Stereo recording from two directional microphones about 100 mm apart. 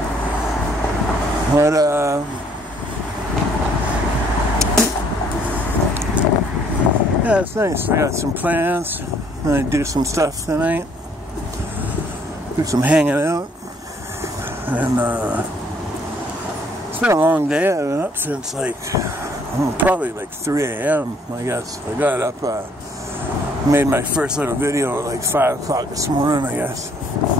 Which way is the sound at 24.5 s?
30° right (ahead or behind).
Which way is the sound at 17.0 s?
20° right (ahead or behind).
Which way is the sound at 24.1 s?
10° right (ahead or behind).